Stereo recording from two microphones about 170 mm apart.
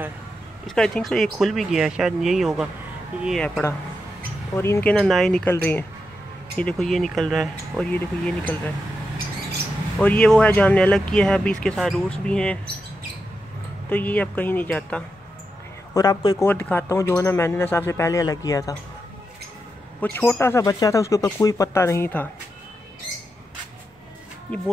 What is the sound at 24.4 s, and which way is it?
Speech, 5° left (ahead or behind).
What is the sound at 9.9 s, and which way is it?
Speech, 5° left (ahead or behind).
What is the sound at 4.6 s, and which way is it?
Speech, 15° left (ahead or behind).